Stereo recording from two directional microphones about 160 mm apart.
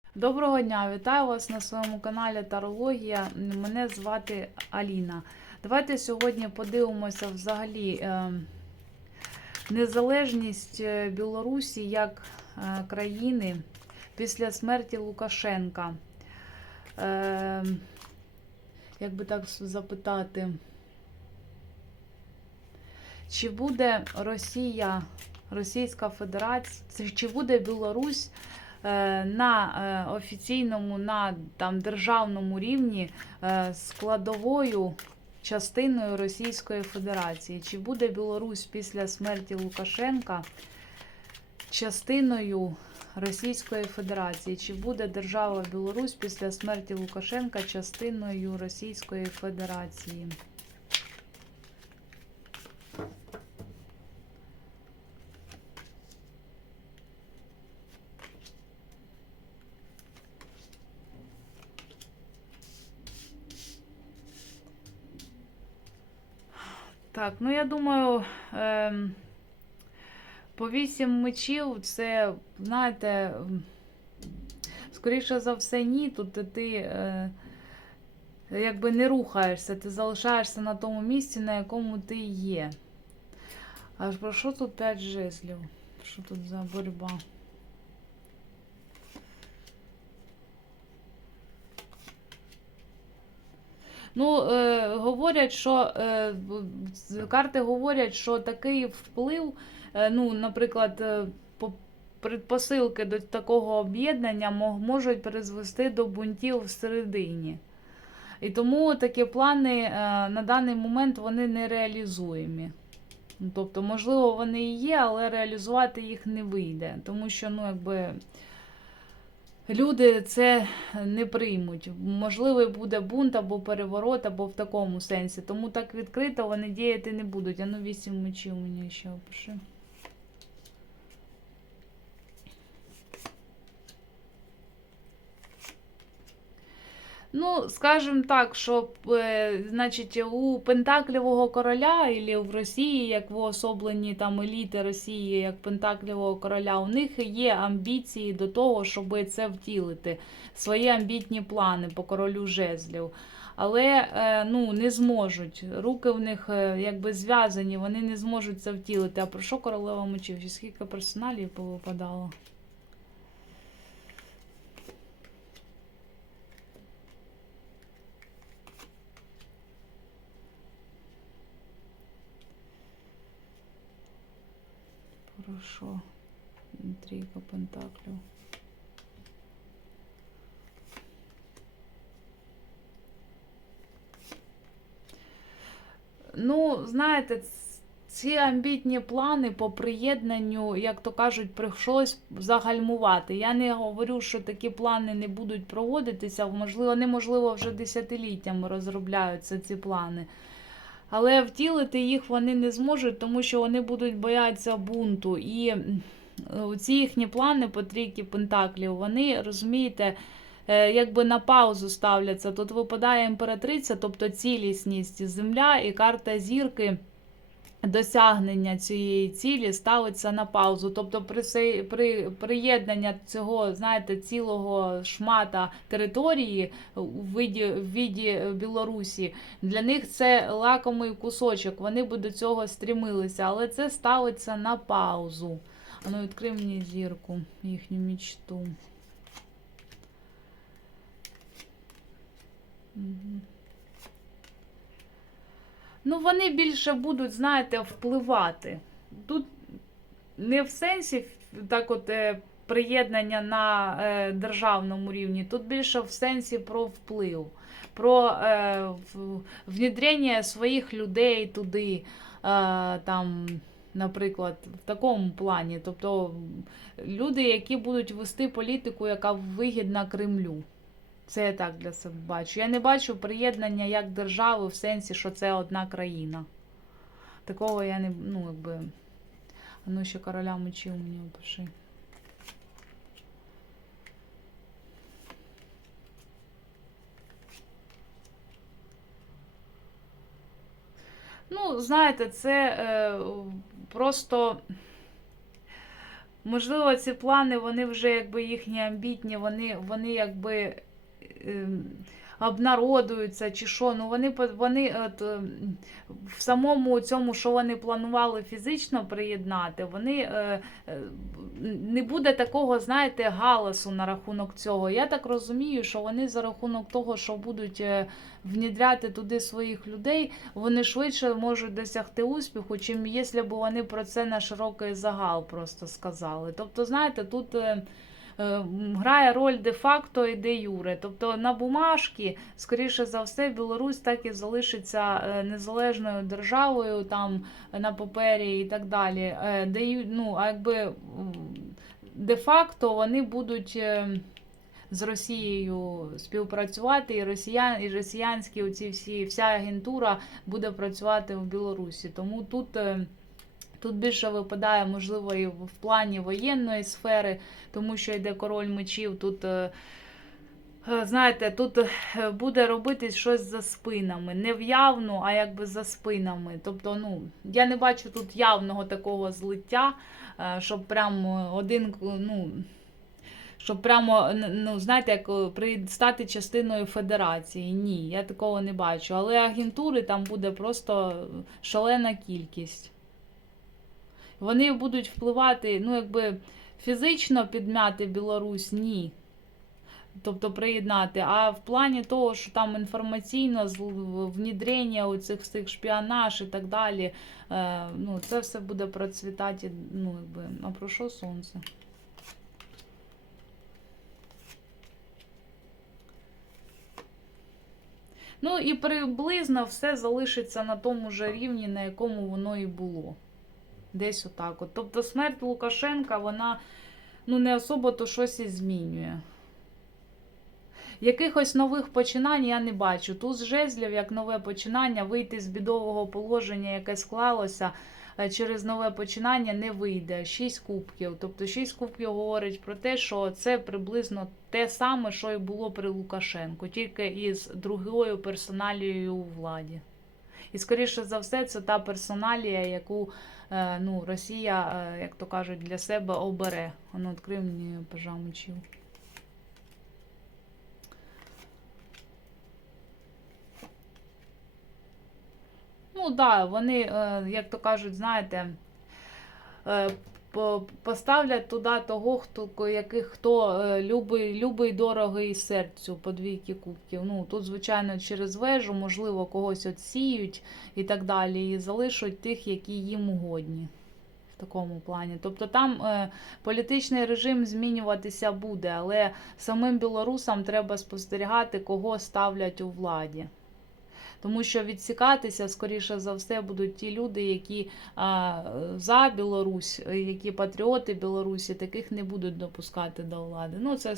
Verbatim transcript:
Доброго дня! Вітаю вас на своєму каналі Тарологія. Мене звати Аліна. Давайте сьогодні подивимося взагалі е, незалежність Білорусі як е, країни після смерті Лукашенка. Е, як би так запитати, чи буде Росія, Російська Федерація, чи буде Білорусь на офіційному, на там, державному рівні складовою частиною Російської Федерації? Чи буде Білорусь після смерті Лукашенка частиною Російської Федерації? Чи буде держава Білорусь після смерті Лукашенка частиною Російської Федерації? Так, ну я думаю, е, по вісім мечів це, знаєте, скоріше за все ні, тут ти е, якби не рухаєшся, ти залишаєшся на тому місці, на якому ти є. Аж про що тут п'ять жезлів? Що тут за боротьба? Ну, е, говорять, що е, карти говорять, що такий вплив, е, ну, наприклад, е, по, предпосилки до такого об'єднання можуть призвести до бунтів всередині. І тому такі плани е, на даний момент вони не реалізуємі. Тобто, можливо, вони і є, але реалізувати їх не вийде, тому що, ну, якби люди це не приймуть. Можливо, буде бунт або переворот, або в такому сенсі. Тому так відкрито вони діяти не будуть. А ну, вісім мечів мені ще опиши. Ну, скажімо так, що, е, значить, у Пентаклівого короля, або в Росії, як уособлені там еліти Росії, як Пентаклівого короля, у них є амбіції до того, щоб це втілити, свої амбітні плани по королю жезлів. Але, е, ну, не зможуть, руки в них, е, якби, зв'язані, вони не зможуть це втілити. А про що королева мечів? Скільки персоналів повипадало? Хорошо. Трійка пентаклів. Ну, знаєте, ці амбітні плани по приєднанню, як то кажуть, прийшлось загальмувати. Я не говорю, що такі плани не будуть проводитися, можливо, неможливо, вже десятиліттями розробляються ці плани. Але втілити їх вони не зможуть, тому що вони будуть боятися бунту. І ці їхні плани по трійці пентаклів, вони, розумієте, якби на паузу ставляться. Тут випадає імператриця, тобто цілісність, земля, і карта зірки, досягнення цієї цілі ставиться на паузу. Тобто при, при приєднанні цього, знаєте, цілого шмата території у виді, в виді Білорусі, для них це лакомий кусочок, вони б до цього стрімилися, але це ставиться на паузу. А ну, відкрий мені зірку, їхню мечту. Угу. Ну, вони більше будуть, знаєте, впливати. Тут не в сенсі так от приєднання на е, державному рівні, тут більше в сенсі про вплив, про е, внедрення своїх людей туди, е, там, наприклад, в такому плані. Тобто люди, які будуть вести політику, яка вигідна Кремлю. Це я так для себе бачу. Я не бачу приєднання як держави в сенсі, що це одна країна. Такого я не, ну, якби, ну, ще короля мечів мені опиши. Ну, знаєте, це е, просто, можливо, ці плани, вони вже, якби, їхні амбітні, вони, вони якби, е, обнародуються, чи що, ну, вони, вони от, в самому цьому, що вони планували фізично приєднати, вони, е, не буде такого, знаєте, галасу на рахунок цього. Я так розумію, що вони за рахунок того, що будуть внідряти туди своїх людей, вони швидше можуть досягти успіху, чим якщо б вони про це на широкий загал просто сказали. Тобто, знаєте, тут грає роль де-факто і де-юре. Тобто на бумажці, скоріше за все, Білорусь так і залишиться незалежною державою, там, на папері і так далі. Де, ну, а якби де-факто вони будуть з Росією співпрацювати, і росіян, і росіянські оці всі, вся агентура буде працювати в Білорусі. Тому тут Тут більше випадає, можливо, і в плані воєнної сфери, тому що йде король мечів, тут, знаєте, тут буде робитись щось за спинами. Не в'явно, а якби за спинами. Тобто, ну, я не бачу тут явного такого злиття, щоб прямо один, ну, щоб прямо, ну, знаєте, як стати частиною федерації. Ні, я такого не бачу. Але агентури там буде просто шалена кількість. Вони будуть впливати, ну, якби, фізично підмяти Білорусь, ні. Тобто приєднати. А в плані того, що там інформаційно внедрення оцих цих шпіонаж і так далі, е, ну, це все буде процвітати, ну, якби, а про що сонце? Ну, і приблизно все залишиться на тому ж рівні, на якому воно і було. Десь отак от. Тобто смерть Лукашенка, вона, ну, не особо то щось і змінює. Якихось нових починань я не бачу. Туз жезлів, як нове починання, вийти з бідового положення, яке склалося, через нове починання не вийде. Шість кубків. Тобто шість кубків говорить про те, що це приблизно те саме, що і було при Лукашенку, тільки із другою персоналією у владі. І, скоріше за все, це та персоналія, яку, ну, Росія, як то кажуть, для себе обере. Ну, відкрив мені пажа мечів. Ну, так, да, вони, як то кажуть, знаєте, поставлять туди того, хто, яких, хто любий, любий, дорогий серцю по двійки кубків. Ну, тут, звичайно, через вежу, можливо, когось отсіють і так далі, і залишать тих, які їм угодні. В такому плані. Тобто там е, політичний режим змінюватися буде, але самим білорусам треба спостерігати, кого ставлять у владі. Тому що відсікатися, скоріше за все, будуть ті люди, які а, за Білорусь, які патріоти Білорусі, таких не будуть допускати до влади. Ну, це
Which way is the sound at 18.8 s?
30° right (ahead or behind).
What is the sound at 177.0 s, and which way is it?
Speech, 40° right (ahead or behind).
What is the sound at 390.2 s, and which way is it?
Speech, 40° right (ahead or behind).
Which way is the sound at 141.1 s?
25° right (ahead or behind).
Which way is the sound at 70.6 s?
10° left (ahead or behind).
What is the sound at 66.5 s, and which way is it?
Speech, centre (ahead or behind).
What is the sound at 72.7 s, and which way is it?
Speech, 30° right (ahead or behind).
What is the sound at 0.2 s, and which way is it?
Speech, 15° right (ahead or behind).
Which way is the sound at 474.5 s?
30° right (ahead or behind).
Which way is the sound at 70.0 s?
10° left (ahead or behind).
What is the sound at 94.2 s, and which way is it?
Speech, 40° right (ahead or behind).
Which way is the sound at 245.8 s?
30° right (ahead or behind).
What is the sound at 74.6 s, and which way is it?
Speech, 25° right (ahead or behind).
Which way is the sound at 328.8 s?
15° right (ahead or behind).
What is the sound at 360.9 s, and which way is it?
Speech, 10° right (ahead or behind).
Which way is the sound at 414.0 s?
30° right (ahead or behind).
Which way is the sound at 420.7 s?
25° right (ahead or behind).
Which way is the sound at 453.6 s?
20° right (ahead or behind).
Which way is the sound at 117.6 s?
25° right (ahead or behind).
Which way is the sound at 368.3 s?
10° right (ahead or behind).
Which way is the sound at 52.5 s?
Centre (ahead or behind).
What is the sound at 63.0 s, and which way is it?
Rub, centre (ahead or behind).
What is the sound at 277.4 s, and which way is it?
A woman's voice, 20° right (ahead or behind).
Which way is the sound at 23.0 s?
25° right (ahead or behind).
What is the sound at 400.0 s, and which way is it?
Speech, 30° right (ahead or behind).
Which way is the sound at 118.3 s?
30° right (ahead or behind).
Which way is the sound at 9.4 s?
15° right (ahead or behind).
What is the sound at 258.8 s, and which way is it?
A woman's voice, 15° right (ahead or behind).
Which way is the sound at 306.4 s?
15° right (ahead or behind).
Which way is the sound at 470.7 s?
25° right (ahead or behind).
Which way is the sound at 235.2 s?
30° right (ahead or behind).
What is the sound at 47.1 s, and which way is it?
Speech, 20° right (ahead or behind).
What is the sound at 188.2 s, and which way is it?
A woman's voice, 20° right (ahead or behind).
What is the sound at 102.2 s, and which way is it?
Speech, centre (ahead or behind).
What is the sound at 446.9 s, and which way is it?
Speech, 15° right (ahead or behind).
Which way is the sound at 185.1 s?
35° right (ahead or behind).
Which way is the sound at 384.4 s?
30° right (ahead or behind).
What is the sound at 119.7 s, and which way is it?
A woman's voice, 35° right (ahead or behind).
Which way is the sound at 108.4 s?
25° right (ahead or behind).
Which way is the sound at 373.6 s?
40° right (ahead or behind).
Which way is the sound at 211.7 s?
40° right (ahead or behind).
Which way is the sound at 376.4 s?
40° right (ahead or behind).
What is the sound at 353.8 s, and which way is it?
Speech, 30° right (ahead or behind).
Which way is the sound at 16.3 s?
20° right (ahead or behind).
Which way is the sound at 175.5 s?
35° right (ahead or behind).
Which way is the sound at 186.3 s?
20° right (ahead or behind).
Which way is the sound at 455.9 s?
35° right (ahead or behind).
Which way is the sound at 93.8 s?
35° right (ahead or behind).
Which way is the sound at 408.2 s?
35° right (ahead or behind).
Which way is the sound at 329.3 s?
10° right (ahead or behind).